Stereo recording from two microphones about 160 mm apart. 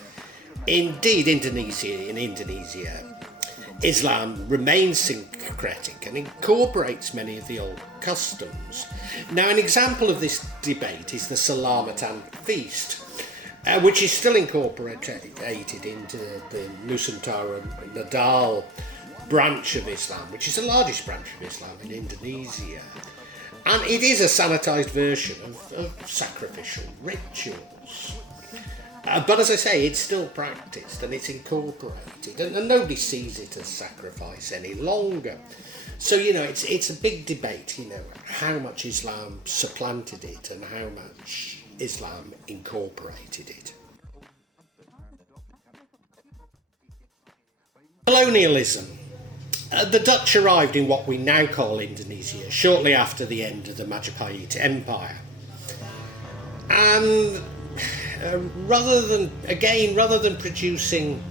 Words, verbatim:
Indeed, Indonesia, in Indonesia, Islam remains syncretic and incorporates many of the old customs. Now, an example of this debate is the Selamatan feast, uh, which is still incorporated into the Nusantara Nadal branch of Islam, which is the largest branch of Islam in Indonesia. And it is a sanitised version of, of sacrificial rituals. Uh, but as I say, it's still practised and it's incorporated, and, and nobody sees it as sacrifice any longer. So, you know, it's it's a big debate, you know, how much Islam supplanted it and how much Islam incorporated it. Colonialism. Uh, the Dutch arrived in what we now call Indonesia shortly after the end of the Majapahit Empire. And uh, rather than, again, rather than producing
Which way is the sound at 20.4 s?
70° right (ahead or behind).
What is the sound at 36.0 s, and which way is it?
Speech, 60° right (ahead or behind).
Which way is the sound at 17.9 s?
65° right (ahead or behind).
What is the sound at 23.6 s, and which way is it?
Speech, 60° right (ahead or behind).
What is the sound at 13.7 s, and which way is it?
Speech, 55° right (ahead or behind).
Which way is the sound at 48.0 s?
55° right (ahead or behind).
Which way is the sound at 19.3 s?
55° right (ahead or behind).